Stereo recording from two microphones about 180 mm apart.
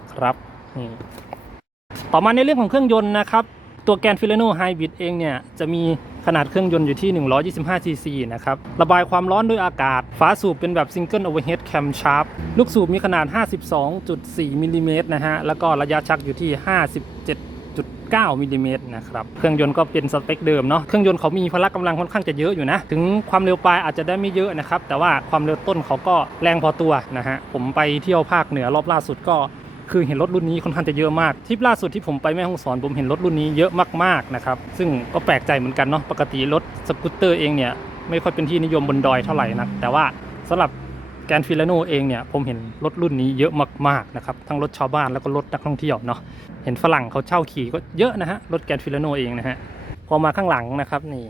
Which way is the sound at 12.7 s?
20° right (ahead or behind).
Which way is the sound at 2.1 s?
5° right (ahead or behind).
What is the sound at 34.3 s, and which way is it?
Speech, centre (ahead or behind).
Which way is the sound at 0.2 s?
5° left (ahead or behind).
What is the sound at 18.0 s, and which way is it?
Speech, 10° right (ahead or behind).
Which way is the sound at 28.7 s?
20° right (ahead or behind).